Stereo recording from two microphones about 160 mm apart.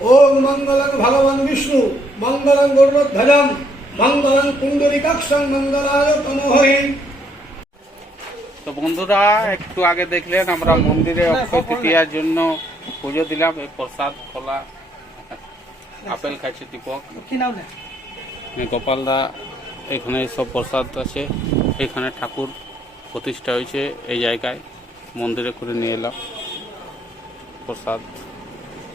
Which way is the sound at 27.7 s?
10° left (ahead or behind).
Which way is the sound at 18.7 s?
45° left (ahead or behind).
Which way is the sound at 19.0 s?
30° left (ahead or behind).